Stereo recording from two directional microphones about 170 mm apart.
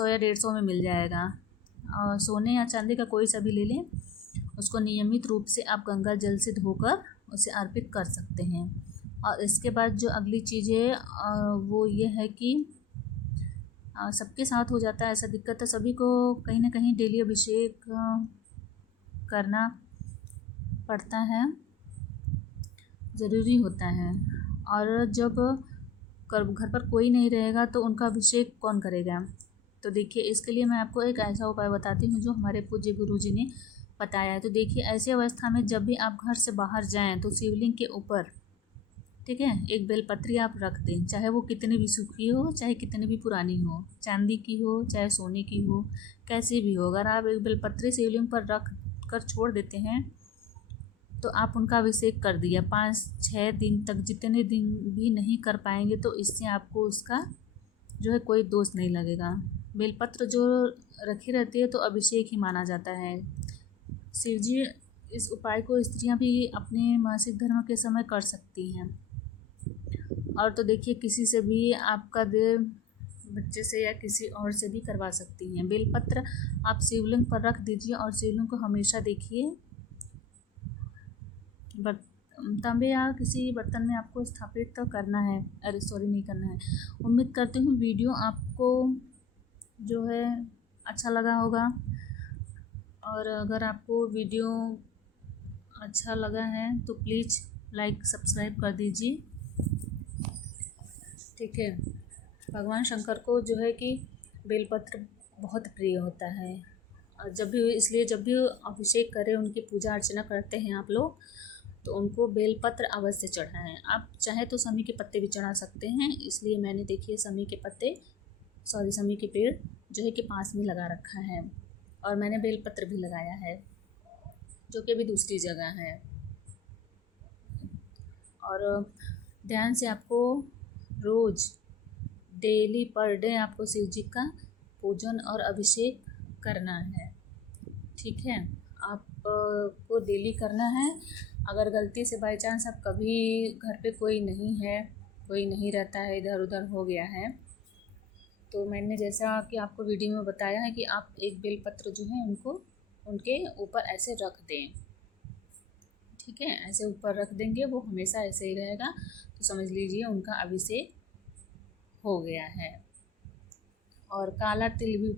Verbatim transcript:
सौ या डेढ़ सौ में मिल जाएगा। और सोने या चांदी का कोई सा भी ले लें, उसको नियमित रूप से आप गंगा जल से धोकर उसे अर्पित कर सकते हैं। और इसके बाद जो अगली चीज़ है वो ये है कि सबके साथ हो जाता है ऐसा दिक्कत है, सभी को कहीं ना कहीं डेली अभिषेक करना पड़ता है, ज़रूरी होता है। और जब घर पर कोई नहीं रहेगा तो उनका अभिषेक कौन करेगा। तो देखिए, इसके लिए मैं आपको एक ऐसा उपाय बताती हूँ जो हमारे पूज्य गुरु जी ने बताया है। तो देखिए, ऐसी अवस्था में जब भी आप घर से बाहर जाएं तो शिवलिंग के ऊपर, ठीक है, एक बेलपत्री आप रख दें, चाहे वो कितनी भी सूखी हो, चाहे कितनी भी पुरानी हो, चांदी की हो चाहे सोने की हो, कैसी भी हो। अगर आप एक बेलपत्री शिवलिंग पर रख कर छोड़ देते हैं तो आप उनका अभिषेक कर दिया। पाँच छः दिन तक, जितने दिन भी नहीं कर पाएंगे तो इससे आपको उसका जो है कोई दोष नहीं लगेगा। बेलपत्र जो रखी रहती है तो अभिषेक ही माना जाता है। शिवजी इस उपाय को स्त्रियां भी अपने मासिक धर्म के समय कर सकती हैं। और तो देखिए, किसी से भी आपका दे बच्चे से या किसी और से भी करवा सकती हैं। बेलपत्र आप शिवलिंग पर रख दीजिए और शिवलिंग को हमेशा देखिए तांबे या किसी बर्तन में आपको स्थापित तो करना है, अरे सॉरी नहीं करना है। उम्मीद करती हूँ वीडियो आपको जो है अच्छा लगा होगा। और अगर आपको वीडियो अच्छा लगा है तो प्लीज़ लाइक सब्सक्राइब कर दीजिए, ठीक है। भगवान शंकर को जो है कि बेलपत्र बहुत प्रिय होता है, और जब भी इसलिए जब भी अभिषेक करें, उनकी पूजा अर्चना करते हैं आप लोग, तो उनको बेलपत्र अवश्य चढ़ाएं। आप चाहे तो समी के पत्ते भी चढ़ा सकते हैं, इसलिए मैंने देखिए समी के पत्ते सॉरी समी के पेड़ जो है कि पास में लगा रखा है। और मैंने बेलपत्र भी लगाया है जो कि अभी दूसरी जगह है। और ध्यान से आपको रोज़ डेली पर डे आपको शिव जी का पूजन और अभिषेक करना है, ठीक है। आपको डेली करना है। अगर गलती से बाई चांस आप कभी घर पे कोई नहीं है, कोई नहीं रहता है, इधर उधर हो गया है, तो मैंने जैसा कि आपको वीडियो में बताया है कि आप एक बेलपत्र जो है उनको उनके ऊपर ऐसे रख दें, ठीक है। ऐसे ऊपर रख देंगे, वो हमेशा ऐसे ही रहेगा, तो समझ लीजिए उनका अभिषेक हो गया है। और काला तिल भी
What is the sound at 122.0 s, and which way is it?
A woman's voice, 25° left (ahead or behind).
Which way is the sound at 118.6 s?
20° left (ahead or behind).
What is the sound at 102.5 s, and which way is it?
A woman's voice, 20° left (ahead or behind).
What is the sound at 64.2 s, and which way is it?
Speech, 20° left (ahead or behind).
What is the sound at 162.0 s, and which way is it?
A woman's voice, 10° left (ahead or behind).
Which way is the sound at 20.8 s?
30° left (ahead or behind).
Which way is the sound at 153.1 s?
10° left (ahead or behind).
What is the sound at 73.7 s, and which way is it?
A woman's voice, 15° left (ahead or behind).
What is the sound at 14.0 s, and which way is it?
A woman's voice, 25° left (ahead or behind).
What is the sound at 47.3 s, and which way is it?
Speech, 25° left (ahead or behind).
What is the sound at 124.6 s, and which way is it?
A woman's voice, 20° left (ahead or behind).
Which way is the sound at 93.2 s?
15° left (ahead or behind).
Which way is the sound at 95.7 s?
15° left (ahead or behind).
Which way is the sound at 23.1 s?
20° left (ahead or behind).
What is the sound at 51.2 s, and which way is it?
Speech, 25° left (ahead or behind).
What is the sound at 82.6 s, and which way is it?
A woman's voice, 20° left (ahead or behind).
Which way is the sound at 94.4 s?
20° left (ahead or behind).